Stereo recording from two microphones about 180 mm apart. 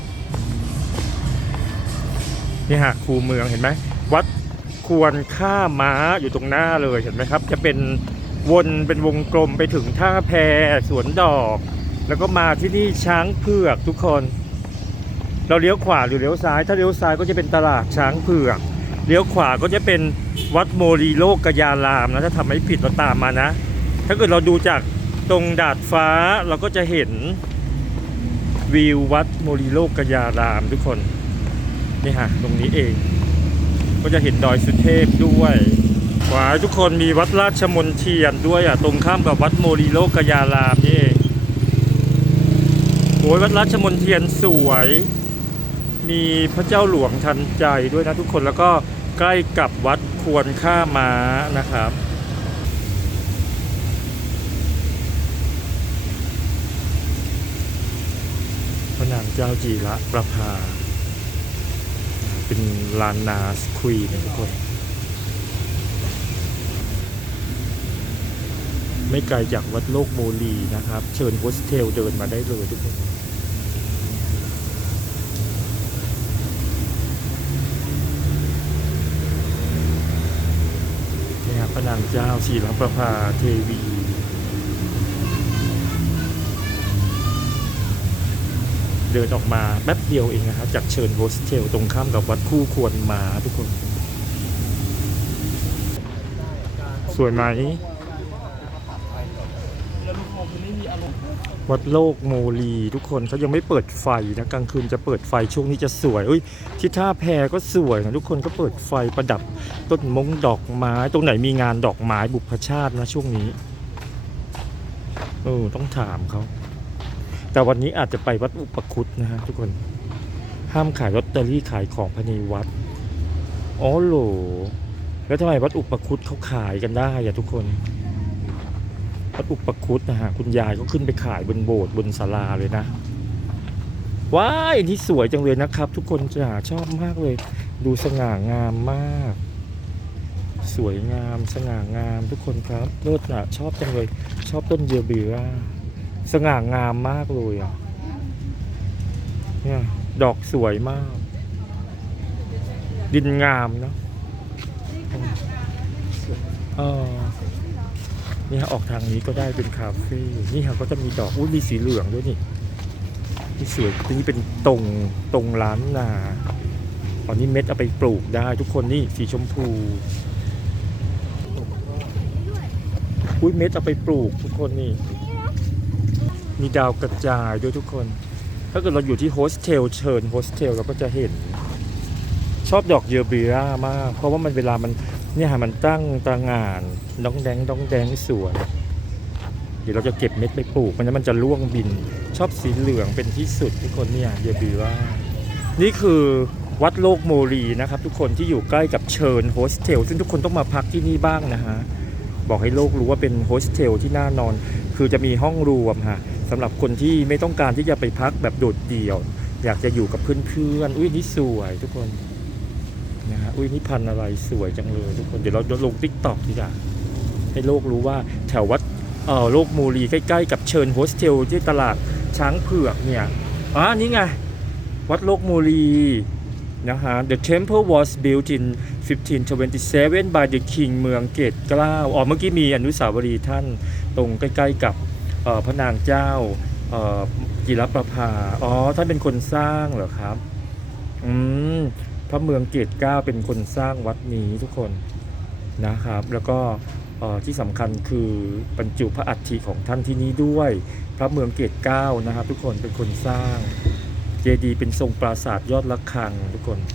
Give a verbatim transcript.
นี่ฮะคูเมืองเห็นไหมวัดควรค่าม้าอยู่ตรงหน้าเลยเห็นไหมครับจะเป็นวนเป็นวงกลมไปถึงท่าแพสวนดอกแล้วก็มาที่นี่ช้างเผือกทุกคนเราเลี้ยวขวาหรือเลี้ยวซ้ายถ้าเลี้ยวซ้ายก็จะเป็นตลาดช้างเผือกเลี้ยวขวาก็จะเป็นวัดโมลีโลกยารามนะถ้าทำไม่ผิดเราตามมานะถ้าเกิดเราดูจากตรงดาดฟ้าเราก็จะเห็นวิววัดโมลีโลกยารามทุกคนนี่ฮะตรงนี้เองก็จะเห็นดอยสุเทพด้วยขวาทุกคนมีวัดราชมนเทียนด้วยอ่ะตรงข้ามกับวัดโมลีโลกยารามนี่เองโอ้ยวัดราชมนเทียนสวยมีพระเจ้าหลวงทันใจด้วยนะทุกคนแล้วก็ใกล้กับวัดควรค่าม้านะครับพระนางเจ้าจีระประภาเป็นลานนาสควีนทุกคนไม่ไกลจากวัดโลกโมลีนะครับเชิญโฮสเทลเดินมาได้เลยทุกคนนี่ครับพระนางเจ้าจีระประภาเทวีเดินออกมาแป๊บเดียวเองนะครับจากเชิญโฮสเทลตรงข้ามกับวัดคู่ควรมาทุกคนสวยไหมวัดโลกโมลีทุกคนเขายังไม่เปิดไฟนะกลางคืนจะเปิดไฟช่วงนี้จะสวยอุ้ยที่ท่าแพก็สวยนะทุกคนก็เปิดไฟประดับต้นมงดอกไม้ตรงไหนมีงานดอกไม้บุพชาตินะช่วงนี้เออต้องถามเขาแต่วันนี้อาจจะไปวัดอุปคุตนะฮะทุกคนห้ามขายลอตเตอรี่ขายของภายในวัดอ๋อโหแล้วทำไมวัดอุปคุตเขาขายกันได้อะทุกคนวัดอุปคุตนะฮะคุณยายก็ขึ้นไปขายบนโบสถ์บนศาลาเลยนะว้ายนี่สวยจังเลยนะครับทุกคนจะชอบมากเลยดูสง่างามมากสวยงามสง่างามทุกคนครับเลิศนะชอบจังเลยชอบต้นเยเบียสง่างามมากเลยอ่ะเนี่ยดอกสวยมากดินงามเนาะเออนี่ออกทางนี้ก็ได้เป็นคาเฟ่นี่ฮะก็จะมีดอกอุ้ยมีสีเหลืองด้วยนี่ที่สวยนี่เป็นตรงตรงล้านนาตอนนี้เม็ดเอาไปปลูกได้ทุกคนนี่สีชมพูอุ้ยเม็ดเอาไปปลูกทุกคนนี่มีดาวกระจายด้วยทุกคนถ้าเกิดเราอยู่ที่โฮสเทลเชิญโฮสเทลเราก็จะเห็นชอบดอกเยอเบียมากเพราะว่ามันเวลามันเนี่ยฮะมันตั้งตางานดองแดงดองแดงสวยเดี๋ยวเราจะเก็บเม็ดไปปลูกมันมันจะร่วงบินชอบสีเหลืองเป็นที่สุดทุกคนเนี่ยเยอเบียนี่คือวัดโลกโมลีนะครับทุกคนที่อยู่ใกล้กับเชิญโฮสเทลซึ่งทุกคนต้องมาพักที่นี่บ้างนะฮะบอกให้โลกรู้ว่าเป็นโฮสเทลที่น่านอนคือจะมีห้องรวมฮะสำหรับคนที่ไม่ต้องการที่จะไปพักแบบโดดเดี่ยวอยากจะอยู่กับเพื่อนๆอุ้ยนี่สวยทุกคนนะฮะอุ้ยนี่พันอะไรสวยจังเลยทุกคนเดี๋ยวเราลง ติ๊กต็อก ดีกว่าให้โลกรู้ว่าแถววัดเอ่อโลกโมลีใกล้ๆกับเชิญโฮสเทลที่ตลาดช้างเผือกเนี่ยอ๋อนี่ไงวัดโลกโมลีนะฮะ The temple was built in fifteen twenty-seven by the king เมืองเกตเกล้าอ๋อเมื่อกี้มีอนุสาวรีย์ท่านตรงใกล้ๆกับพระนางเจ้าจิรประภาอ๋อท่านเป็นคนสร้างเหรอครับอืมพระเมืองเกตเกล้าเป็นคนสร้างวัดนี้ทุกคนนะครับแล้วก็ที่สำคัญคือบรรจุพระอัฐิของท่านที่นี้ด้วยพระเมืองเกตเกล้านะครับทุกคนเป็นคนสร้างเจดีย์เป็นทรงปราสาทยอดระฆังทุกคน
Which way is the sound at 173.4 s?
10° left (ahead or behind).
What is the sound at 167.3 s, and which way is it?
Speech, 10° left (ahead or behind).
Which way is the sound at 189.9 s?
5° left (ahead or behind).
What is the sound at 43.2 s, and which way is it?
Speech, 10° left (ahead or behind).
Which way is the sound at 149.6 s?
10° left (ahead or behind).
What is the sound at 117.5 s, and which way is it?
Speech, 10° left (ahead or behind).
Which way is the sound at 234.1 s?
5° left (ahead or behind).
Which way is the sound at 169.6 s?
15° right (ahead or behind).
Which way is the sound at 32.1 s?
Centre (ahead or behind).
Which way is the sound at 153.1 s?
10° left (ahead or behind).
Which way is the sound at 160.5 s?
10° left (ahead or behind).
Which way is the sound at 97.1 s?
Centre (ahead or behind).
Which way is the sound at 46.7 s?
5° left (ahead or behind).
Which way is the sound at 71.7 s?
Centre (ahead or behind).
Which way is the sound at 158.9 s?
Centre (ahead or behind).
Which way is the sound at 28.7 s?
Centre (ahead or behind).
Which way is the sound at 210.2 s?
5° left (ahead or behind).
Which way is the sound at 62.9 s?
Centre (ahead or behind).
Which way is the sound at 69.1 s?
Centre (ahead or behind).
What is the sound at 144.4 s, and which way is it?
Speech, 5° left (ahead or behind).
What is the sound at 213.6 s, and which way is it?
Speech, 5° left (ahead or behind).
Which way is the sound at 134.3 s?
Centre (ahead or behind).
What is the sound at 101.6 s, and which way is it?
Speech, centre (ahead or behind).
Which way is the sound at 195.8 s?
5° left (ahead or behind).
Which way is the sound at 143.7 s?
10° right (ahead or behind).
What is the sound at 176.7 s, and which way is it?
Speech, 5° right (ahead or behind).